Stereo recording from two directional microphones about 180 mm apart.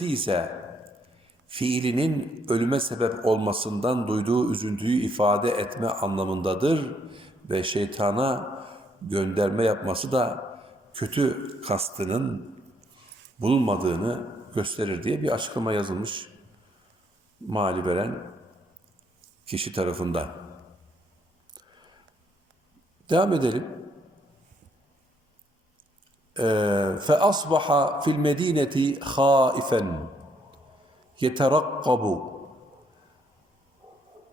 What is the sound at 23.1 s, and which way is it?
A man's voice, 25° right (ahead or behind).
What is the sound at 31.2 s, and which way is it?
A man's voice, 25° right (ahead or behind).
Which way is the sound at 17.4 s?
30° right (ahead or behind).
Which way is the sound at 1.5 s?
30° right (ahead or behind).